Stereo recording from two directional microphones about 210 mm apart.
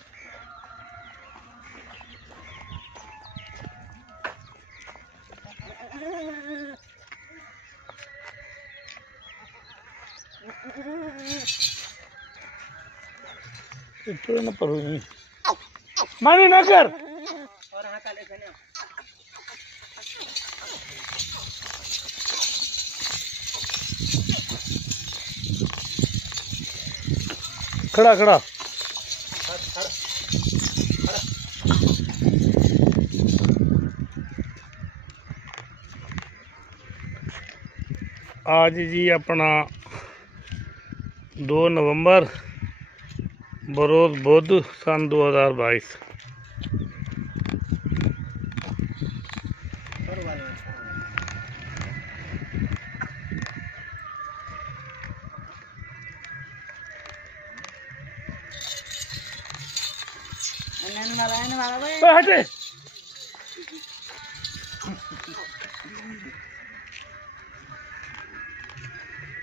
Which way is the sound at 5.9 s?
25° right (ahead or behind).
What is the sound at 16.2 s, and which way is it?
Speech, 20° left (ahead or behind).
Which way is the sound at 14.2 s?
20° left (ahead or behind).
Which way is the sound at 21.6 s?
10° left (ahead or behind).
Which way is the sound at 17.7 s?
55° right (ahead or behind).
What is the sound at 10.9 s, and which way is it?
Sheep, 35° right (ahead or behind).